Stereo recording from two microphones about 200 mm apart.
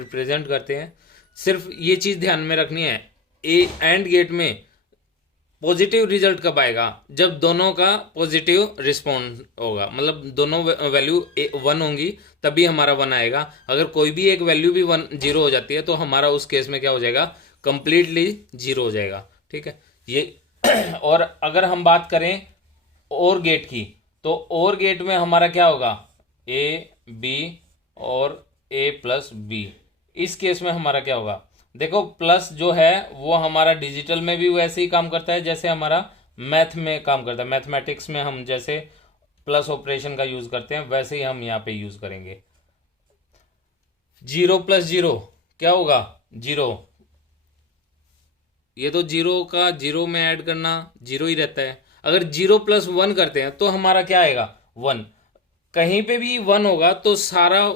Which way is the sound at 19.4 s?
50° left (ahead or behind).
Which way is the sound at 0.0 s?
45° left (ahead or behind).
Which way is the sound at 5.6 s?
45° left (ahead or behind).